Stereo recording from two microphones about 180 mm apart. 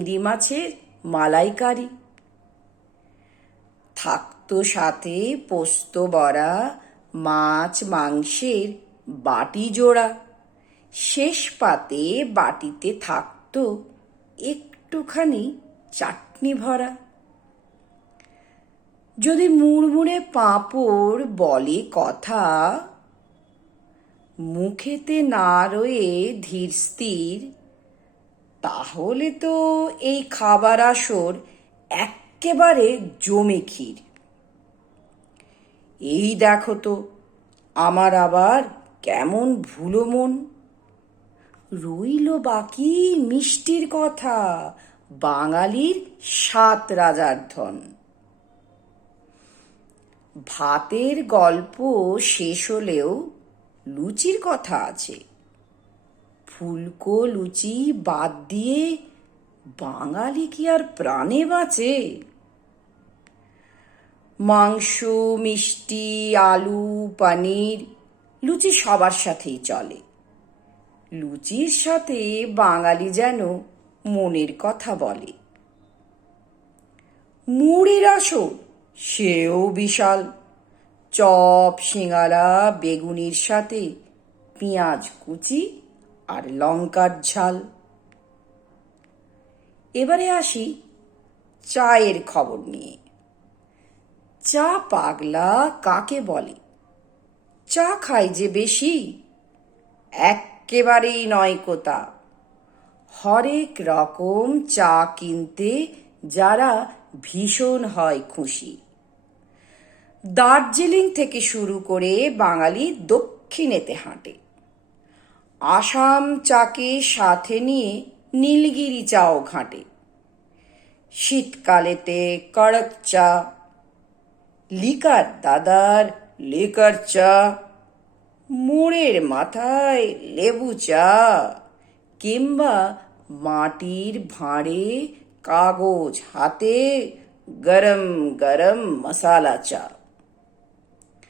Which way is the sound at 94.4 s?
10° left (ahead or behind).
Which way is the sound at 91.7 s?
Centre (ahead or behind).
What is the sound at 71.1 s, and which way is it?
Speech, 10° left (ahead or behind).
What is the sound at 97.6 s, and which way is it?
A woman's voice, centre (ahead or behind).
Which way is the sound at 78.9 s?
10° left (ahead or behind).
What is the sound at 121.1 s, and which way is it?
Speech, centre (ahead or behind).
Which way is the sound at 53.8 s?
Centre (ahead or behind).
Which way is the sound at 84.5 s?
10° left (ahead or behind).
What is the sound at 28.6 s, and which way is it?
Speech, 5° left (ahead or behind).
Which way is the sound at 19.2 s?
10° left (ahead or behind).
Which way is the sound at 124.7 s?
5° left (ahead or behind).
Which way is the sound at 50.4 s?
10° left (ahead or behind).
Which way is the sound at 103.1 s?
5° left (ahead or behind).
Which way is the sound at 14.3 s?
5° left (ahead or behind).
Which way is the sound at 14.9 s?
5° left (ahead or behind).